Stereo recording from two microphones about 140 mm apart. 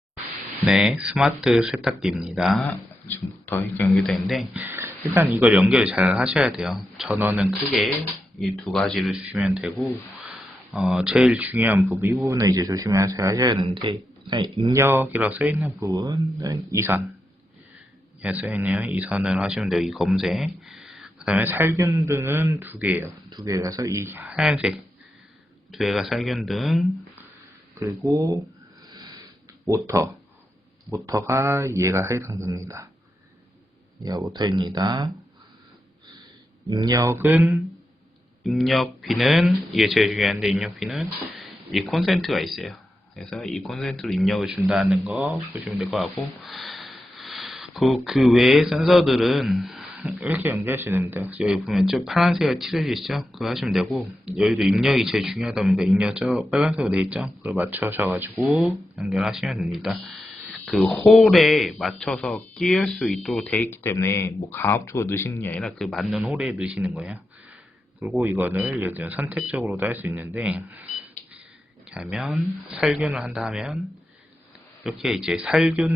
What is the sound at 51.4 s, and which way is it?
Speech, centre (ahead or behind).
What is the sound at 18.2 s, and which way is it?
Speech, 10° right (ahead or behind).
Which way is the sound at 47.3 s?
Centre (ahead or behind).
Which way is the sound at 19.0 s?
10° right (ahead or behind).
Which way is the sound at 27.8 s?
25° right (ahead or behind).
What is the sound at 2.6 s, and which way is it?
Speech, 15° left (ahead or behind).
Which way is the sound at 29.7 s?
20° right (ahead or behind).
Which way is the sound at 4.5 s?
15° right (ahead or behind).